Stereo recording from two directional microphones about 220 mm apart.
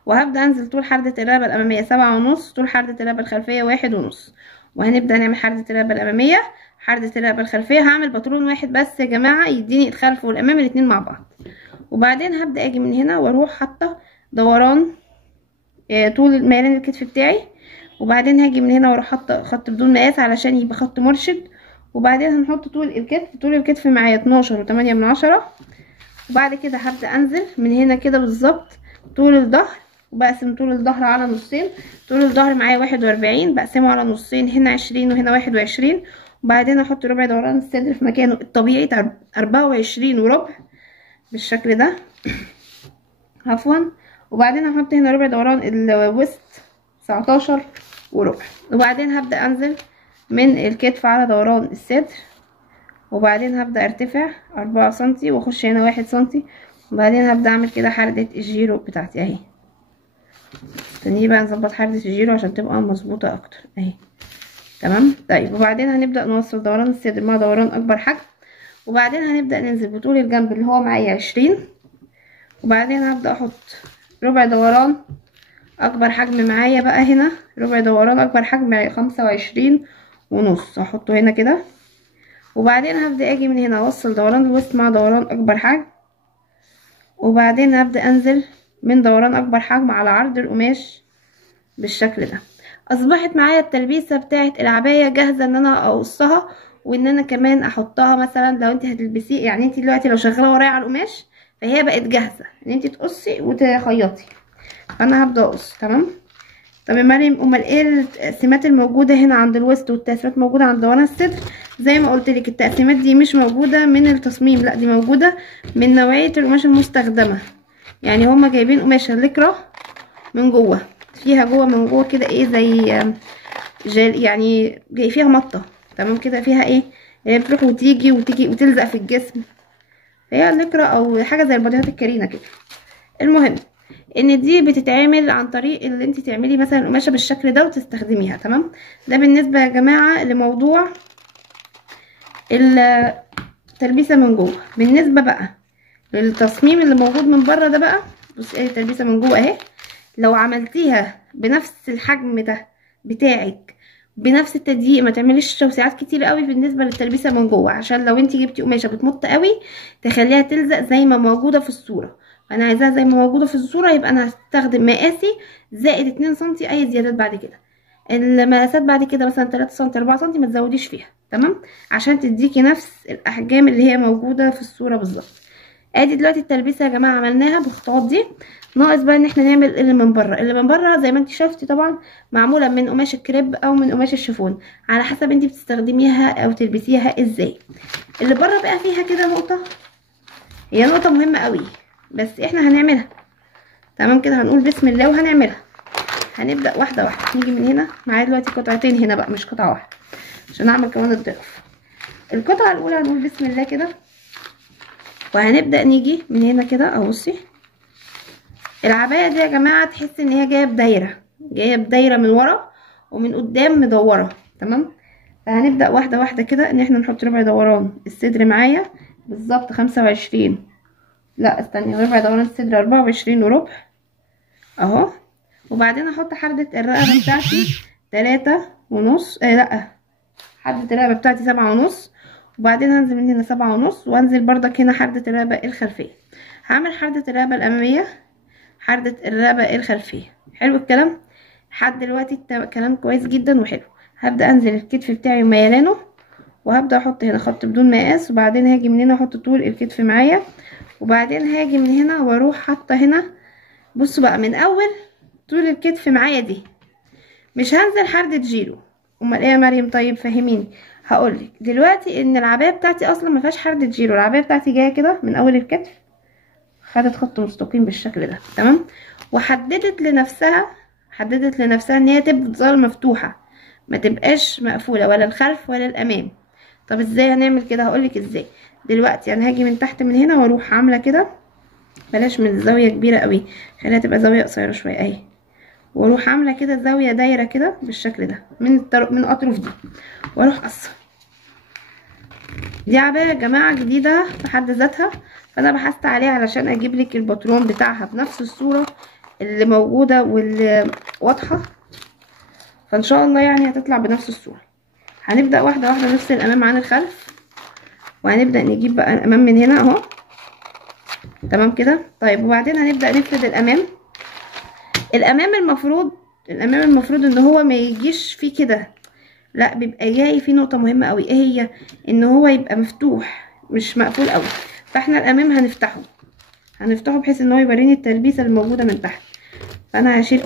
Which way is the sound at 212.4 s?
50° left (ahead or behind).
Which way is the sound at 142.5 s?
50° left (ahead or behind).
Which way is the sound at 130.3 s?
50° left (ahead or behind).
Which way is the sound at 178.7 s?
40° left (ahead or behind).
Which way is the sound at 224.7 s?
50° left (ahead or behind).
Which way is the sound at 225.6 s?
55° left (ahead or behind).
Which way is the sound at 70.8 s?
45° left (ahead or behind).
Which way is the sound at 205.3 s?
50° left (ahead or behind).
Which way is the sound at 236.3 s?
55° left (ahead or behind).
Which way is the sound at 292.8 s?
50° left (ahead or behind).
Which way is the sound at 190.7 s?
50° left (ahead or behind).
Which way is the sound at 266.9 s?
35° left (ahead or behind).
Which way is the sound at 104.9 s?
50° left (ahead or behind).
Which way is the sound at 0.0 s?
50° left (ahead or behind).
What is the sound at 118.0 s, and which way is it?
Speech, 55° left (ahead or behind).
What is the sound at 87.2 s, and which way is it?
Speech, 50° left (ahead or behind).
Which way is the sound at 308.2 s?
50° left (ahead or behind).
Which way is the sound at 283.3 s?
55° left (ahead or behind).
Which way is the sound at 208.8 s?
55° left (ahead or behind).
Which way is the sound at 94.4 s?
50° left (ahead or behind).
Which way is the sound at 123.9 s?
55° left (ahead or behind).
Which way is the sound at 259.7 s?
50° left (ahead or behind).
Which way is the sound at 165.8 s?
50° left (ahead or behind).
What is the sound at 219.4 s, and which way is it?
Speech, 40° left (ahead or behind).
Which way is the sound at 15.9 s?
45° left (ahead or behind).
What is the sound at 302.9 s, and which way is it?
Speech, 50° left (ahead or behind).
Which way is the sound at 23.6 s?
50° left (ahead or behind).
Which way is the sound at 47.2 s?
40° left (ahead or behind).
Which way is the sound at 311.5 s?
50° left (ahead or behind).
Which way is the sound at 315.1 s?
50° left (ahead or behind).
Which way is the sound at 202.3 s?
45° left (ahead or behind).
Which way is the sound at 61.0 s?
50° left (ahead or behind).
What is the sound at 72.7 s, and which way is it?
Speech, 50° left (ahead or behind).